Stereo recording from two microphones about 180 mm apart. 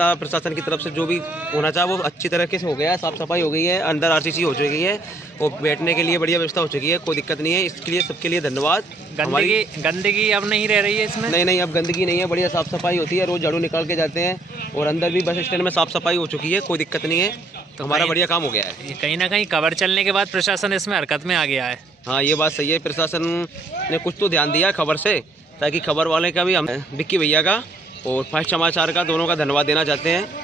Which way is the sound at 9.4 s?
5° right (ahead or behind).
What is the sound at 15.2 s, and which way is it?
A man's voice, 10° left (ahead or behind).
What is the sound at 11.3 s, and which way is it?
A man's voice, 15° left (ahead or behind).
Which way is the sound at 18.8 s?
Centre (ahead or behind).